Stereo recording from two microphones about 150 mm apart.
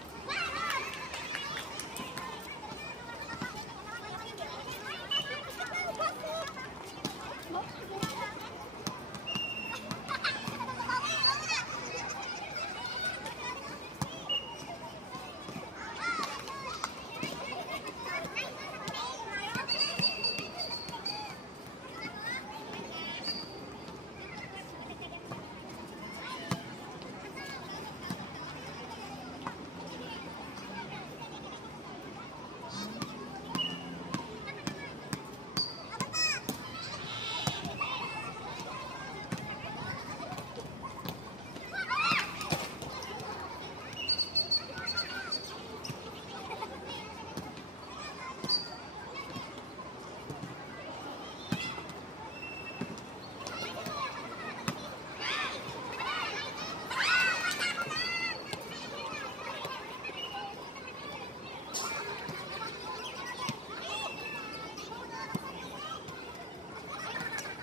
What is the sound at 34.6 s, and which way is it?
Basketball bounce, 15° right (ahead or behind).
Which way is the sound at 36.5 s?
25° right (ahead or behind).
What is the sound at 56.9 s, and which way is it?
Music, centre (ahead or behind).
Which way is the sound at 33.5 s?
15° right (ahead or behind).